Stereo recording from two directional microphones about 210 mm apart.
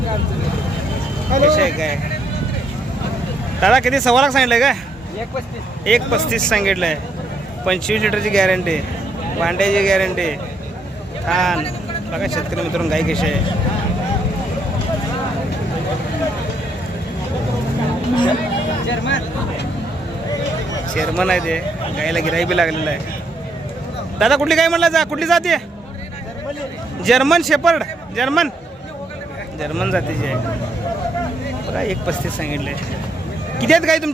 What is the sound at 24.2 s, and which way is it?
A man's voice, centre (ahead or behind).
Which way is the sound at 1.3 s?
40° right (ahead or behind).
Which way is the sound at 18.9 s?
60° left (ahead or behind).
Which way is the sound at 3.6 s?
Centre (ahead or behind).